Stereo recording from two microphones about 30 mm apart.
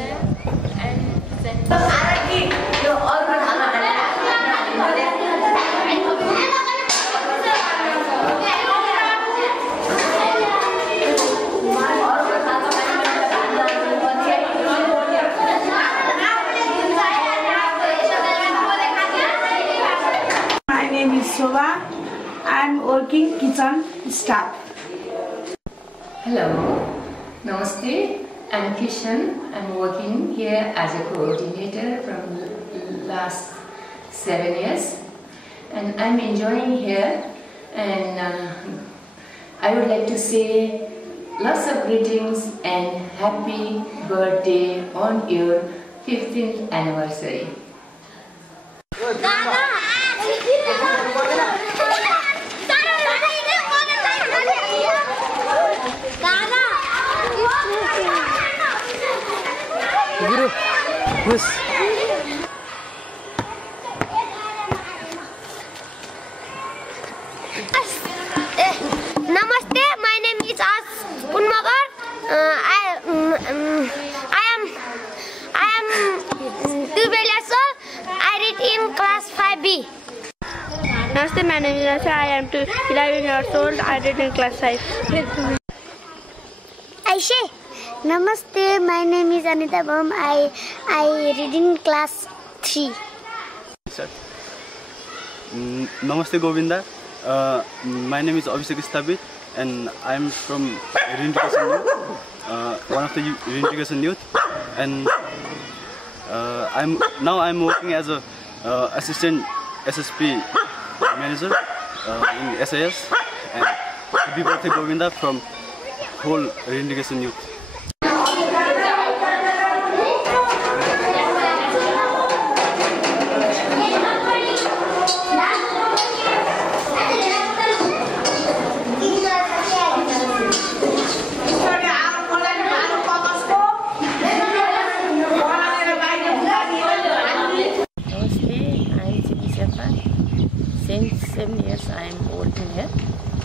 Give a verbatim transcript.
Shobha. I am working kitchen staff. Hello, Namaste. I am Kishan. I am working here as a coordinator from last seven years, and I am enjoying here. And uh, I would like to say lots of greetings and happy birthday on your fifteenth anniversary. Guru, push. Namaste, my name is As Unmagar. Uh, I um, um, I am I am twelve years old. I read in class five B. Namaste, my name is Asha. I am eleven years old. I read in class five. Aisha. Namaste, my name is Anita Bam. I I read in class three. Namaste, Govinda. Uh, my name is Abhishek Stabit, and I am from Reintegration Youth, uh, one of the Reintegration Youth, and uh, I'm now I'm working as a uh, assistant S S P manager uh, in S I S. And happy birthday, Govinda, from whole Reintegration Youth. Since seven years I am working here.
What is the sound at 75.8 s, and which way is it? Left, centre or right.
Cat, left.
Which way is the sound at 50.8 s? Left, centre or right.
Left.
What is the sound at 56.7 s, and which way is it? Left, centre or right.
Children playing, centre.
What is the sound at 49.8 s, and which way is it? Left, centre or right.
Children playing, centre.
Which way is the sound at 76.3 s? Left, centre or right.
Left.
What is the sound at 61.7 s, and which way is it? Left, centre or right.
Children playing, left.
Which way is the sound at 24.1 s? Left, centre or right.
Centre.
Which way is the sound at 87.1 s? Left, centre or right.
Centre.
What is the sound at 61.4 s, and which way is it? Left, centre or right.
A child's voice, left.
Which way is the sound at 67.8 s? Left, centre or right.
Centre.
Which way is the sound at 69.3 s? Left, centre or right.
Centre.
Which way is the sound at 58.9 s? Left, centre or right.
Centre.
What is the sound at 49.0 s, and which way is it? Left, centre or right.
Speech, left.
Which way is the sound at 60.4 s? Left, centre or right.
Left.